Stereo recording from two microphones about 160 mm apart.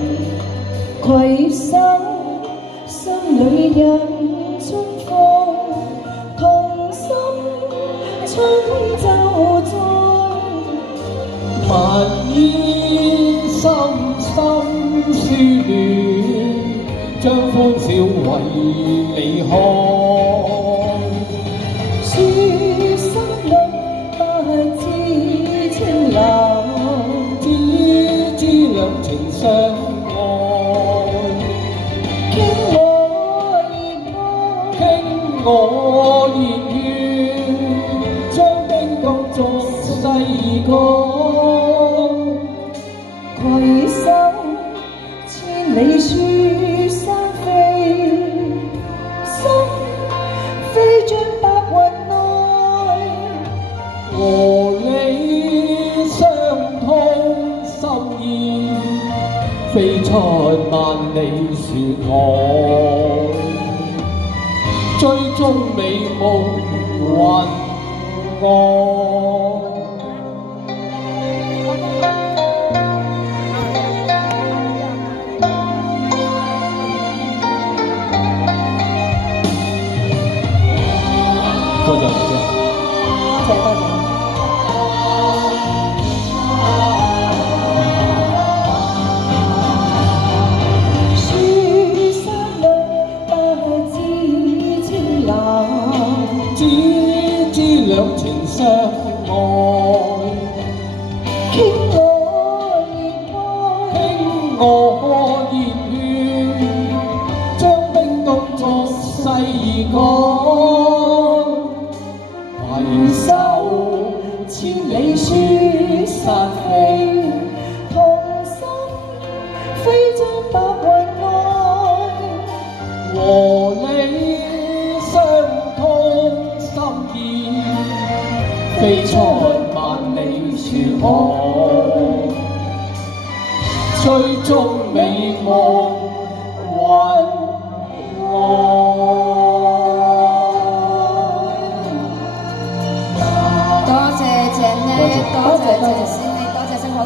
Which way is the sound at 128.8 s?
30° left (ahead or behind).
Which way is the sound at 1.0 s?
35° left (ahead or behind).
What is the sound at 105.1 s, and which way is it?
Music, 35° left (ahead or behind).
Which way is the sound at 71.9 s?
35° left (ahead or behind).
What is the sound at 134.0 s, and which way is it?
Music, 35° left (ahead or behind).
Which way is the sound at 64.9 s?
35° left (ahead or behind).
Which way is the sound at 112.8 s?
30° left (ahead or behind).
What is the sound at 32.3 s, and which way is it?
Music, 35° left (ahead or behind).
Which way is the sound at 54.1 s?
35° left (ahead or behind).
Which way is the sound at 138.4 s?
35° left (ahead or behind).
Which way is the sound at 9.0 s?
40° left (ahead or behind).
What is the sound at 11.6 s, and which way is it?
Music, 35° left (ahead or behind).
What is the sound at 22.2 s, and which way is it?
Music, 35° left (ahead or behind).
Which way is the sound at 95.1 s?
35° left (ahead or behind).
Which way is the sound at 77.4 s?
35° left (ahead or behind).